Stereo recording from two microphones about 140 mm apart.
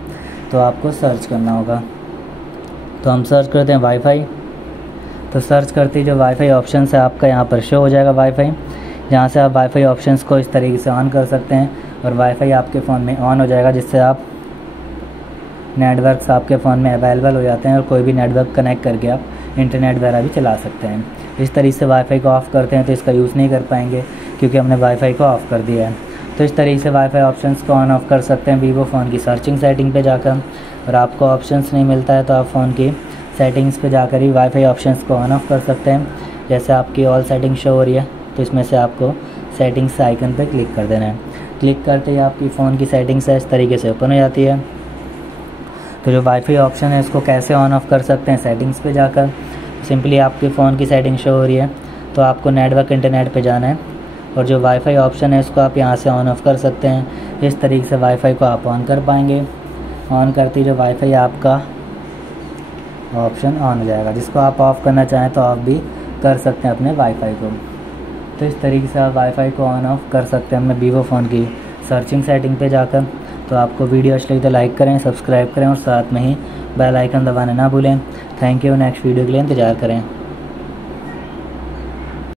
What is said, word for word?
तो आपको सर्च करना होगा। तो हम सर्च करते हैं वाईफाई। तो सर्च करते ही जो वाईफाई ऑप्शन है आपका यहाँ पर शो हो जाएगा वाईफाई, जहाँ से आप वाईफाई ऑप्शंस को इस तरीके से ऑन कर सकते हैं और वाईफाई आपके फ़ोन में ऑन हो जाएगा, जिससे आप नेटवर्क्स आपके फ़ोन में अवेलेबल हो जाते हैं और कोई भी नेटवर्क कनेक्ट करके आप इंटरनेट वगैरह भी चला सकते हैं। इस तरीके से वाईफाई को ऑफ़ करते हैं तो इसका यूज़ नहीं कर पाएंगे क्योंकि हमने वाईफाई को ऑफ़ कर दिया है। तो इस तरीके से वाईफाई ऑप्शंस को ऑन ऑफ़ कर सकते हैं वीवो फ़ोन की सर्चिंग सेटिंग पे जाकर। और आपको ऑप्शंस नहीं मिलता है तो आप फ़ोन की सेटिंग्स पे जाकर ही वाईफाई ऑप्शंस को ऑन ऑफ़ कर सकते हैं। जैसे आपकी ऑल सेटिंग शो हो रही है तो इसमें से आपको सेटिंग्स आइकन पे क्लिक कर देना है। क्लिक करते ही आपकी फ़ोन की सेटिंग्स है इस तरीके से ओपन हो जाती है। तो जो वाईफाई ऑप्शन है इसको कैसे ऑन ऑफ़ कर सकते हैं सेटिंग्स पे जाकर। सिंपली आपके फ़ोन की सेटिंग शो हो रही है तो आपको नेटवर्क इंटरनेट पे जाना है और जो वाईफाई ऑप्शन है इसको आप यहाँ से ऑन ऑफ़ कर सकते हैं। इस तरीके से वाईफाई को आप ऑन कर पाएंगे। ऑन करते ही जो वाईफाई आपका ऑप्शन ऑन हो जाएगा। जिसको आप ऑफ़ करना चाहें तो आप भी कर सकते हैं अपने वाईफाई को। तो इस तरीके से आप वाईफाई को ऑन ऑफ़ कर सकते हैं अपने वीवो फ़ोन की सर्चिंग सेटिंग पे जाकर। तो आपको वीडियो अच्छी लगी तो लाइक करें, सब्सक्राइब करें और साथ में ही बेल आइकन दबाना ना भूलें। Thank you. नेक्स्ट वीडियो के लिए इंतज़ार करें।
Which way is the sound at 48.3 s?
15° right (ahead or behind).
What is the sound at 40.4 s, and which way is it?
Speech, 20° right (ahead or behind).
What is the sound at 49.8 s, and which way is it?
Speech, 5° left (ahead or behind).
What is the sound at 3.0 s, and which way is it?
Speech, 30° left (ahead or behind).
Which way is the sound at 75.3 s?
10° right (ahead or behind).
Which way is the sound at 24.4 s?
10° left (ahead or behind).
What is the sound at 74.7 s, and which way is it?
Speech, 15° left (ahead or behind).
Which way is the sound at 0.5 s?
25° right (ahead or behind).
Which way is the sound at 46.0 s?
10° right (ahead or behind).